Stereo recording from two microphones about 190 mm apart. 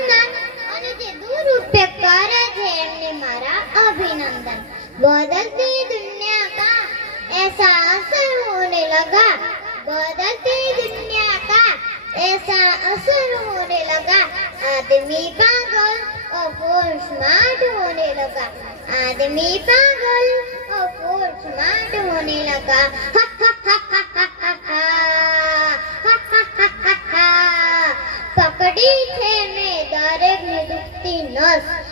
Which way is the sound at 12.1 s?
40° right (ahead or behind).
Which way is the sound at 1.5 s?
40° right (ahead or behind).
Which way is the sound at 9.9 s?
40° right (ahead or behind).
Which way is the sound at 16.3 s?
45° right (ahead or behind).